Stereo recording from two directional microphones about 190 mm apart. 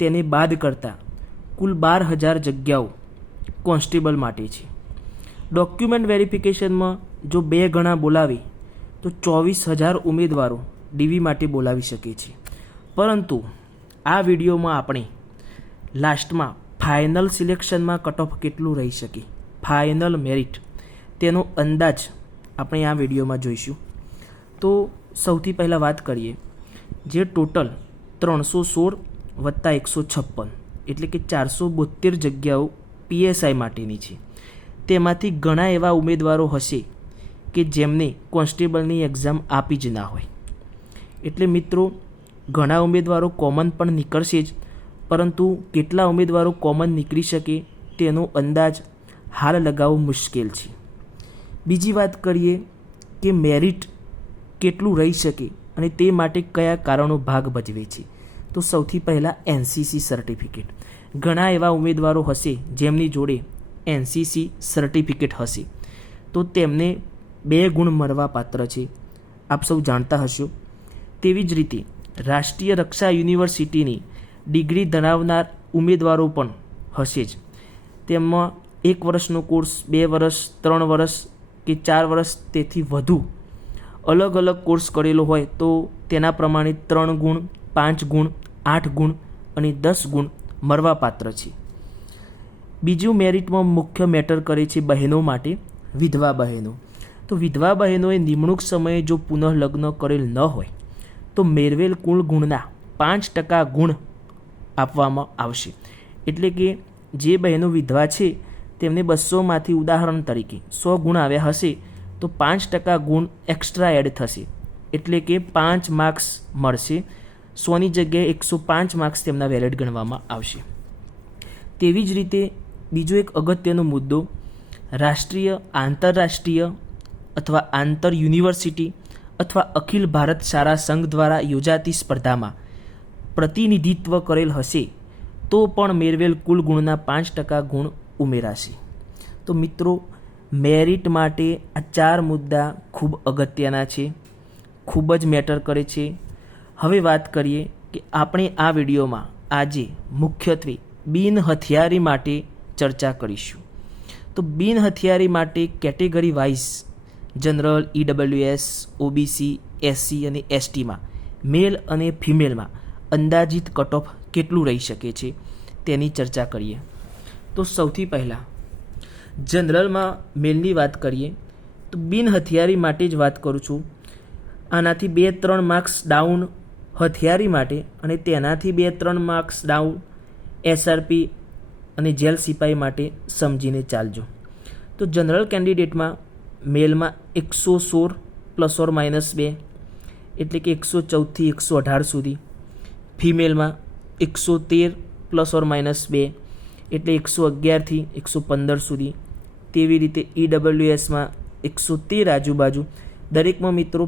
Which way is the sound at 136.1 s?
5° left (ahead or behind).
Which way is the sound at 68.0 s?
15° left (ahead or behind).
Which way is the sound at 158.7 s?
Centre (ahead or behind).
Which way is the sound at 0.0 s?
10° left (ahead or behind).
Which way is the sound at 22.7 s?
10° left (ahead or behind).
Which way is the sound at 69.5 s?
10° left (ahead or behind).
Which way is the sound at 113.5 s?
5° left (ahead or behind).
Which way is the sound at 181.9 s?
10° left (ahead or behind).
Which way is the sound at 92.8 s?
5° left (ahead or behind).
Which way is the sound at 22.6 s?
10° left (ahead or behind).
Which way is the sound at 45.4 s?
10° left (ahead or behind).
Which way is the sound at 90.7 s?
10° left (ahead or behind).